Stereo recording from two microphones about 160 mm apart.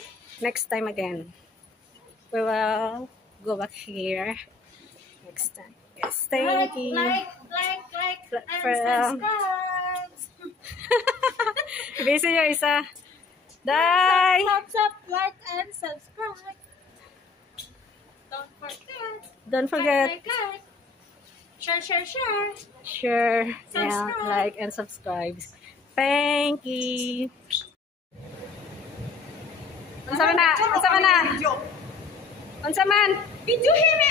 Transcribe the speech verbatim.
Next time again. We will go back here next time. Yes, thank like, you. Like, like, like, like for, and subscribe. Busy yung isa. Die! Thumbs up, like, and subscribe. Don't forget. Don't forget. Like, like, like. Share, share, share. Share, yeah, like, and subscribe. Thank you. Unsa man na? Unsa man na? Unsa man? Video him.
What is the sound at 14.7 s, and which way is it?
Child singing, 15° right (ahead or behind).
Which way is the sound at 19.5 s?
10° right (ahead or behind).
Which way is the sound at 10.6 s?
10° right (ahead or behind).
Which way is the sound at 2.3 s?
Centre (ahead or behind).